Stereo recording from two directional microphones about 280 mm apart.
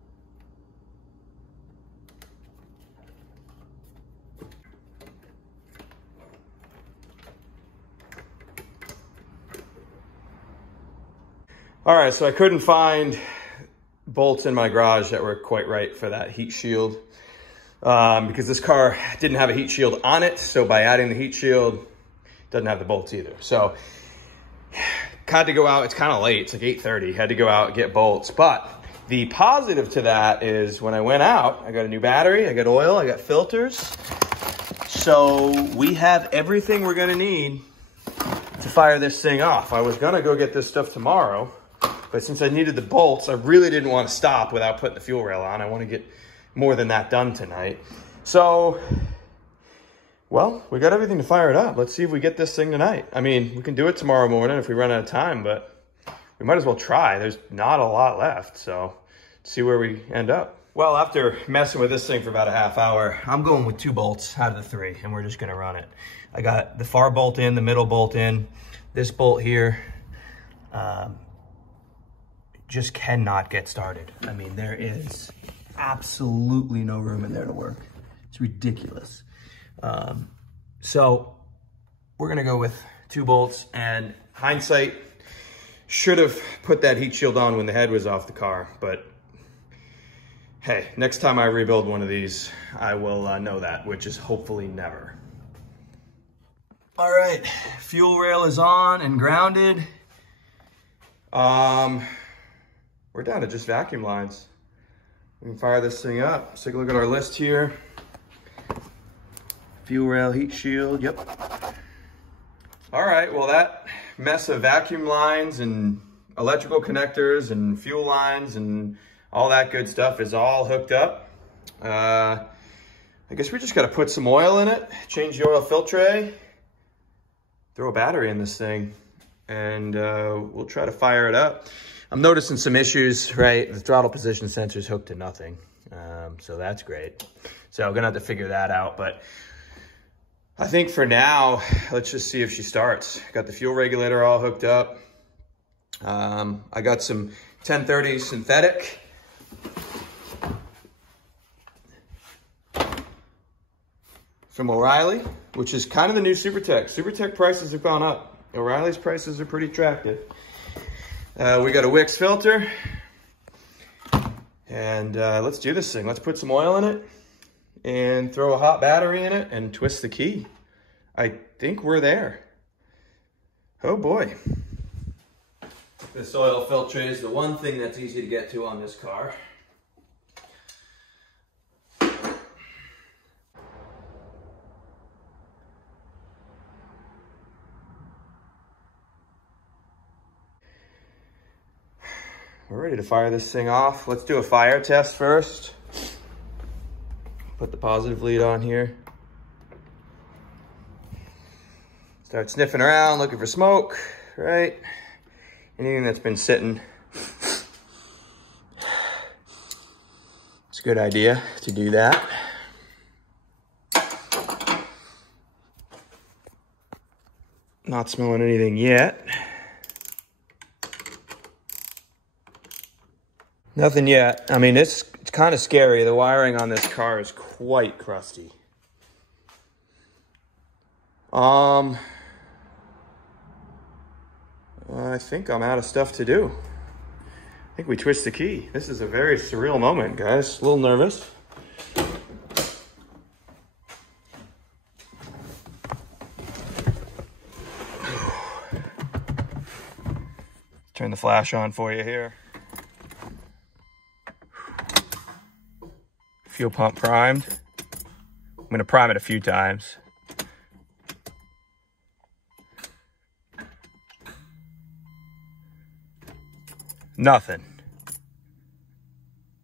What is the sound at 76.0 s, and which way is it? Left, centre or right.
Speech, centre.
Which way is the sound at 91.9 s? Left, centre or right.
Centre.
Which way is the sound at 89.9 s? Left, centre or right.
Centre.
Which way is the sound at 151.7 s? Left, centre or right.
Right.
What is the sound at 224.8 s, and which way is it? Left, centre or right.
Speech, right.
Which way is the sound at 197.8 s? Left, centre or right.
Centre.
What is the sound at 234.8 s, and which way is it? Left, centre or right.
Speech, centre.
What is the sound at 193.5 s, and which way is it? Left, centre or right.
Speech, centre.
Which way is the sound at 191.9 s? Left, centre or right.
Centre.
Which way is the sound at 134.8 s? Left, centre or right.
Centre.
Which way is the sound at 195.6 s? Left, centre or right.
Centre.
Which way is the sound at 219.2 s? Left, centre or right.
Centre.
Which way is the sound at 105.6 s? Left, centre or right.
Centre.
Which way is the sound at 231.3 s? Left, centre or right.
Centre.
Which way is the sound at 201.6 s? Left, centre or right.
Centre.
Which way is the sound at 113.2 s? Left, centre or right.
Right.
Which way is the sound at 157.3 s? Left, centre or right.
Centre.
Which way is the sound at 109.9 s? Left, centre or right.
Centre.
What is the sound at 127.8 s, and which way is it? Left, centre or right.
Speech, centre.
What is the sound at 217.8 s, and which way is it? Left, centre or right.
Speech, centre.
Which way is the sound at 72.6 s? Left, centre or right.
Centre.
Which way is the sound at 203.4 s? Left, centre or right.
Centre.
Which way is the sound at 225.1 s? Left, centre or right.
Centre.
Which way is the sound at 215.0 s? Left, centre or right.
Centre.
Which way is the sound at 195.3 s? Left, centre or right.
Right.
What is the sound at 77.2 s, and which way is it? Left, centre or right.
Speech, right.